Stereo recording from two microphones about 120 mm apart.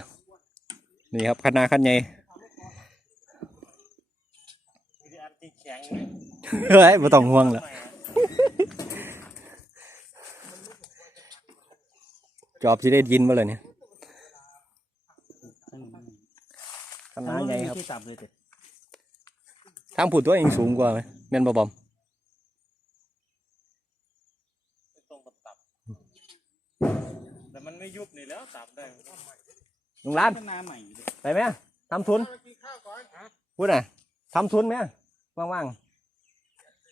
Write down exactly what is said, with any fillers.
นี่ครับคันนาคันใหญ่เฮ้ยไม่ต้องห่วงแล้วจอบที่ได้ยินมาเลยเนี่ยคันนาใหญ่ครับทางผุดตัวเองสูงกว่าไหมแม่นบ่บอมแต่มันไม่ยุบนี่แล้วตับได้ลุงร้านไปไหมทำทุนพูดหน่อยทำทุนไหมว่างๆ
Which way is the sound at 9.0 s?
20° right (ahead or behind).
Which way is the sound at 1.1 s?
Centre (ahead or behind).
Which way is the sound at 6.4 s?
15° right (ahead or behind).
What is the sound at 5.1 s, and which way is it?
Cricket, 10° left (ahead or behind).